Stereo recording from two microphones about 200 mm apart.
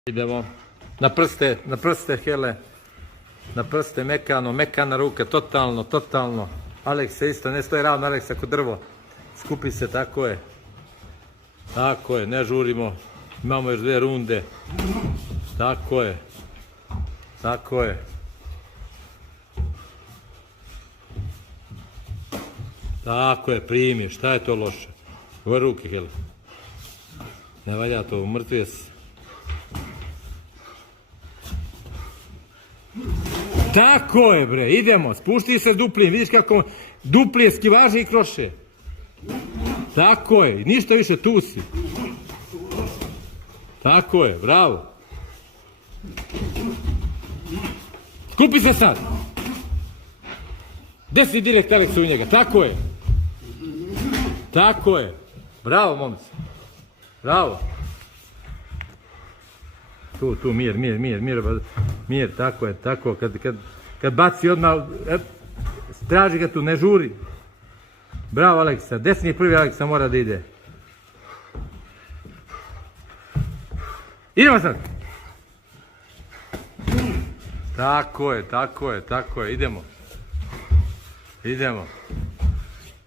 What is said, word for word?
Idemo na prste, na prste Hele, na prste mekano, mekana ruka, totalno, totalno. Aleksa isto, ne stoji ravno Aleksa kod drvo. Skupi se, tako je. Tako je, ne žurimo. Imamo još dve runde. Tako je. Tako je. Tako je, primi. Šta je to loše? Ove ruke, Hele. Ne valja to, umrtvije se. Tako je, bre, idemo, spušti se s duplim, vidiš kako duplije skivaže i kroše. Tako je, ništa više, tu si. Tako je, bravo. Skupi se sad. Gde si direkt Aleksa u njega, tako je. Tako je, bravo momci, bravo. Tu, tu, mir, mir, mir, mir, mir, tako je, tako, kad, kad, kad baci odmah, traži ga tu, ne žuri. Bravo Aleksa, desni prvi Aleksa mora da ide. Idemo sad. Tako je, tako je, tako je, idemo. Idemo.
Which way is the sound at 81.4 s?
10° left (ahead or behind).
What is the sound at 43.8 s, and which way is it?
A man's voice, 40° left (ahead or behind).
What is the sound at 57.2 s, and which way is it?
A man's voice, 15° left (ahead or behind).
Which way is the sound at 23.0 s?
30° left (ahead or behind).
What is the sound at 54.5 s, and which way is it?
A man's voice, 35° left (ahead or behind).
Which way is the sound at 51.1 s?
35° left (ahead or behind).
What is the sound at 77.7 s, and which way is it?
Speech, 15° left (ahead or behind).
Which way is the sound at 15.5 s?
30° left (ahead or behind).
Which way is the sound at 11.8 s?
30° left (ahead or behind).